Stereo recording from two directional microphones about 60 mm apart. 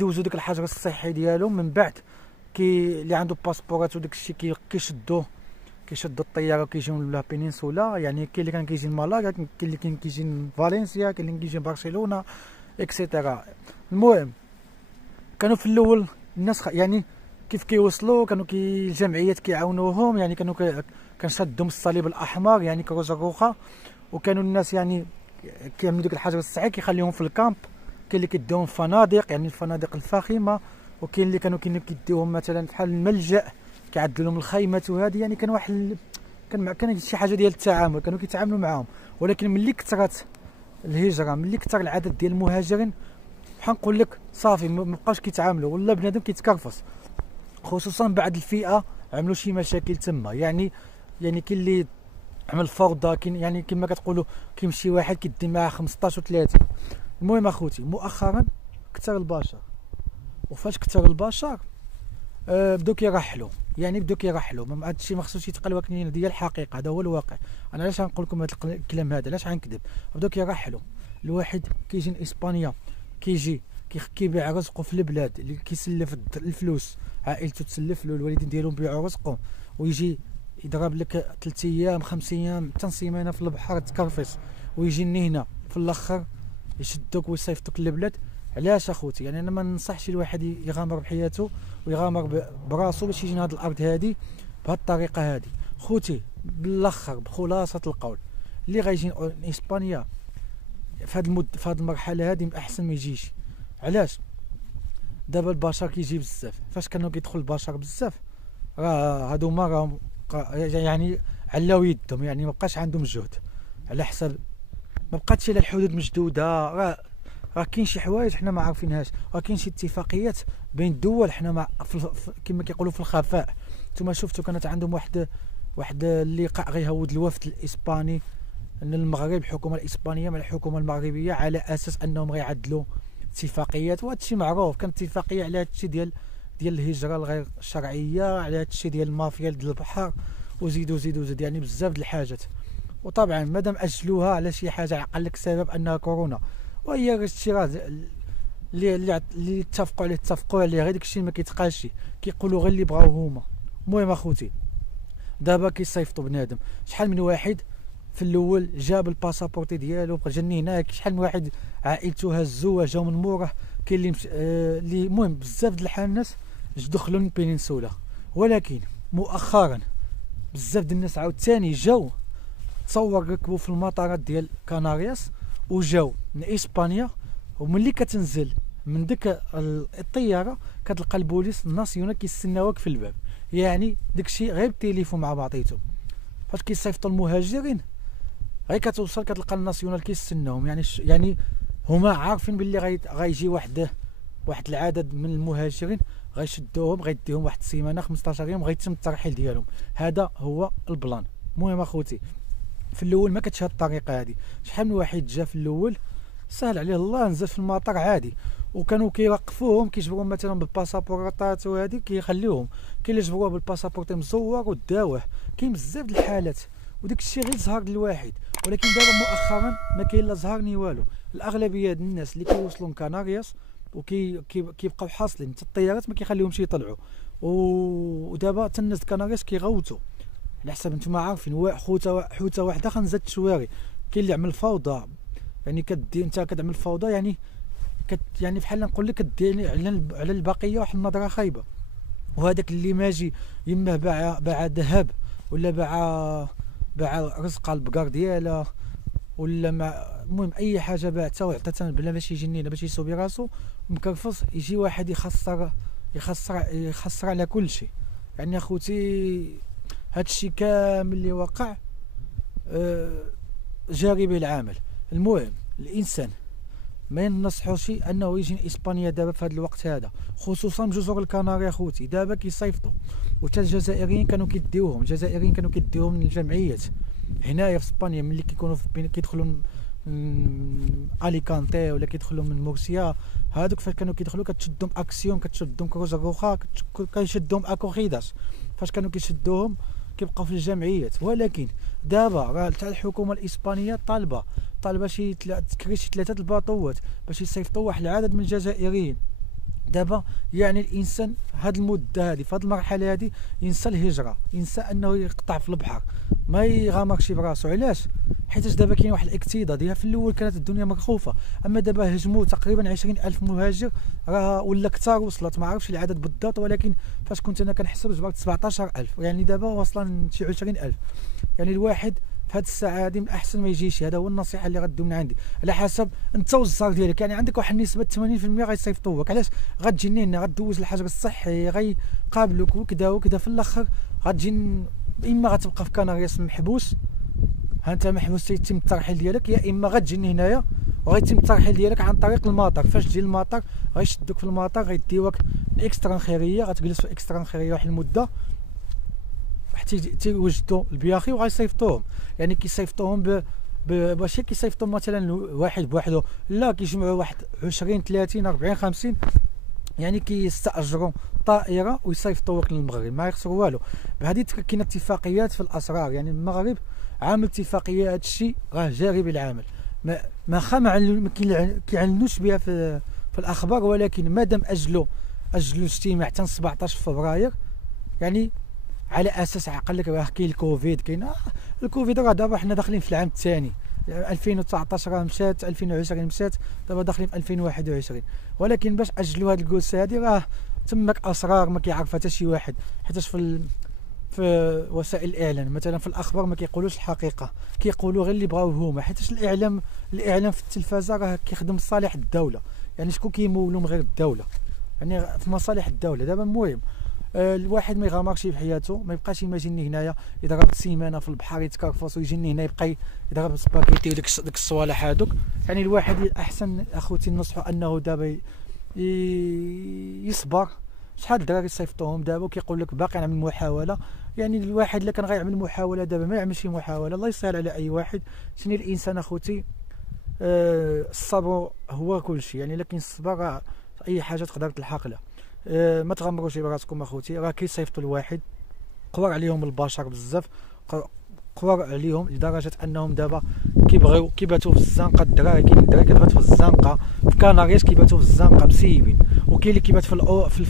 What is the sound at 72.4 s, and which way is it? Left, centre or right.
Speech, left.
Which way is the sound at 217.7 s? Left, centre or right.
Left.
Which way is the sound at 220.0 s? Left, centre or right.
Centre.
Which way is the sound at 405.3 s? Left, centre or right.
Left.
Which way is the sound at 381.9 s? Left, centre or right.
Left.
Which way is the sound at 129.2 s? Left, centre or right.
Centre.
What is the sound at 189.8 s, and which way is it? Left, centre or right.
Speech, left.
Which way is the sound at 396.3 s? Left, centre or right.
Left.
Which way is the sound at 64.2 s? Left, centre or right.
Centre.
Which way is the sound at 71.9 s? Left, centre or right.
Left.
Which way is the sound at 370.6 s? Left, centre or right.
Left.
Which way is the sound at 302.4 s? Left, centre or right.
Left.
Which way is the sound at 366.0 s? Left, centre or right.
Left.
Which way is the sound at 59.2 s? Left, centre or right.
Left.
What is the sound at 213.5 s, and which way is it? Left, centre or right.
Speech, left.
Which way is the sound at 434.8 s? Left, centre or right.
Left.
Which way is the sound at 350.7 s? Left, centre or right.
Left.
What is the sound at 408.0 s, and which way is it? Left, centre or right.
Speech, left.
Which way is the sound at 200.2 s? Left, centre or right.
Centre.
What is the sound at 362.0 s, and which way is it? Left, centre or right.
Speech, left.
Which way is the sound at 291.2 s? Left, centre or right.
Left.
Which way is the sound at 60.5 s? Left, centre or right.
Left.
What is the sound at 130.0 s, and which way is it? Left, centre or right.
Speech, left.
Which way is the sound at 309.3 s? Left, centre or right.
Left.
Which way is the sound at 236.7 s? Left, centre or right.
Centre.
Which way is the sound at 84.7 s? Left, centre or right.
Left.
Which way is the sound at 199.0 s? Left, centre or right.
Left.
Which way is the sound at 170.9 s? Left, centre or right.
Left.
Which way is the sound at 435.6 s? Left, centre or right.
Left.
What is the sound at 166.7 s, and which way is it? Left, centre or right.
Speech, left.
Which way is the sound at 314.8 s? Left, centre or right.
Centre.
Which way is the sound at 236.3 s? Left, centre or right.
Centre.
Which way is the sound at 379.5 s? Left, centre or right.
Left.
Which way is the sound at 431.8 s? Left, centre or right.
Left.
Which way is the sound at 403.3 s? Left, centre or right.
Left.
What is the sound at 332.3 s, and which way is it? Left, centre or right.
Speech, left.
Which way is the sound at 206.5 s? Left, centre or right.
Centre.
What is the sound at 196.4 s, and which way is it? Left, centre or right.
Speech, centre.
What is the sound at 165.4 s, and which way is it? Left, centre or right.
Speech, left.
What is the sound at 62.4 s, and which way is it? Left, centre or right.
Speech, left.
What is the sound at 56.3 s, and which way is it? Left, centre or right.
Speech, left.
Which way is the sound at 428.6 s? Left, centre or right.
Left.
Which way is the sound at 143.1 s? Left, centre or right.
Centre.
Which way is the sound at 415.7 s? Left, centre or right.
Left.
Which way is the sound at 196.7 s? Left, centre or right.
Left.